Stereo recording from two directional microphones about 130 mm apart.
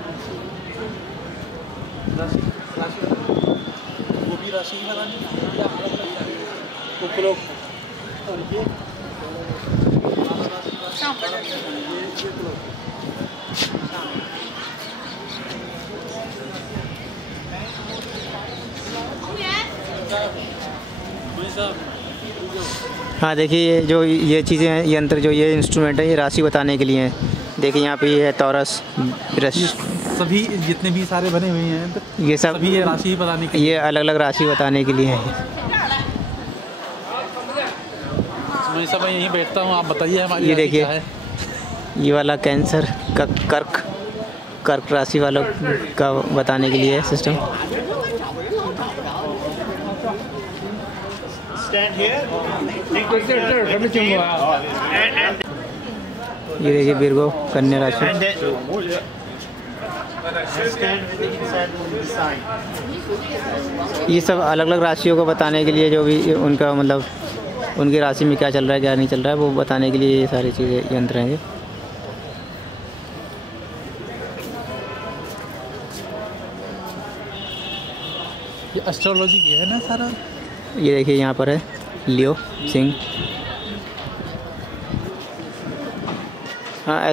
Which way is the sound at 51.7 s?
40° left (ahead or behind).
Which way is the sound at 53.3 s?
30° left (ahead or behind).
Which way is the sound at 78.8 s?
40° right (ahead or behind).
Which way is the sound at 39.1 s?
45° right (ahead or behind).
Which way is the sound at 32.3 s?
5° left (ahead or behind).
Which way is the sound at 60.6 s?
20° right (ahead or behind).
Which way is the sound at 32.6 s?
15° right (ahead or behind).